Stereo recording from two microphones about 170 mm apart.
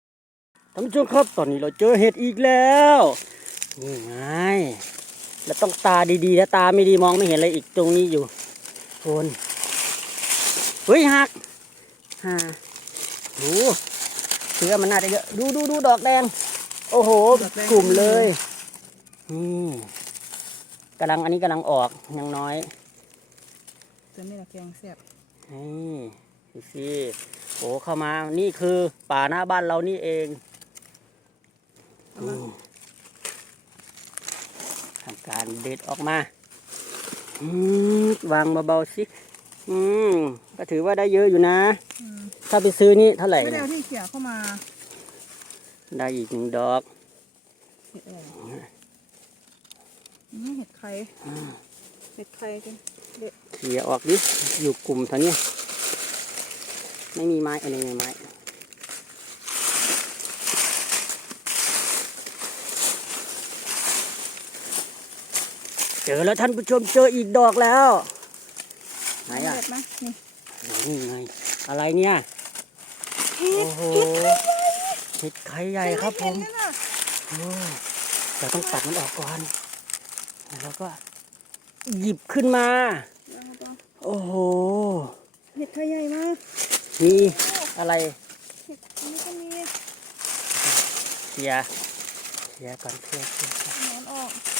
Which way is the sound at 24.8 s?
65° left (ahead or behind).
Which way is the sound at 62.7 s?
20° right (ahead or behind).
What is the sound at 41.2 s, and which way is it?
Speech, 25° left (ahead or behind).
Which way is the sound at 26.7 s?
10° right (ahead or behind).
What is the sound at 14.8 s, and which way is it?
Speech, 15° left (ahead or behind).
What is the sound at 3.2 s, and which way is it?
Crumpling, 55° right (ahead or behind).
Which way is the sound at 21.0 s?
15° left (ahead or behind).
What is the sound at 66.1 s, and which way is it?
Speech, centre (ahead or behind).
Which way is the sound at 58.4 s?
80° right.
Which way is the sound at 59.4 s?
10° right (ahead or behind).